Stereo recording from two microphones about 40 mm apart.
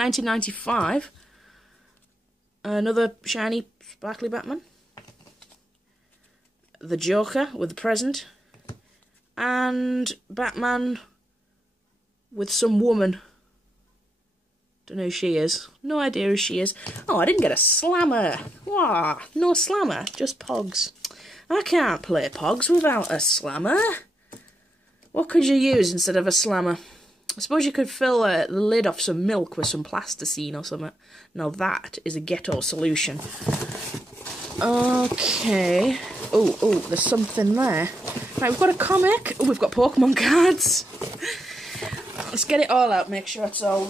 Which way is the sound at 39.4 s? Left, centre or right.
Centre.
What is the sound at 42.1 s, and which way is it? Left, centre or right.
Speech, centre.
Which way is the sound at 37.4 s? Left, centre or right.
Right.